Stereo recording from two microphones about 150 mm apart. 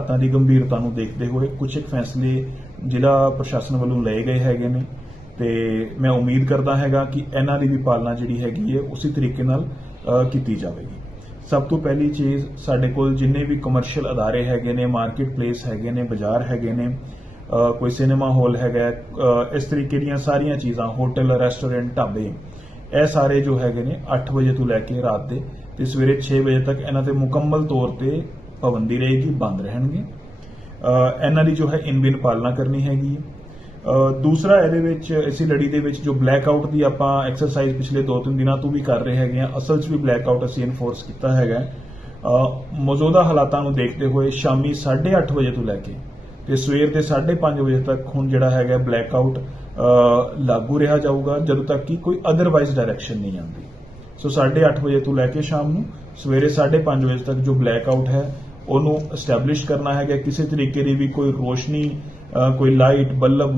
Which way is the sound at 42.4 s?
5° right (ahead or behind).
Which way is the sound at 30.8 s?
5° right (ahead or behind).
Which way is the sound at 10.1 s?
10° right (ahead or behind).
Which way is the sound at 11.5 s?
5° right (ahead or behind).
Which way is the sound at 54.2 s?
10° right (ahead or behind).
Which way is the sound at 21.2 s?
10° right (ahead or behind).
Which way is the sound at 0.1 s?
5° right (ahead or behind).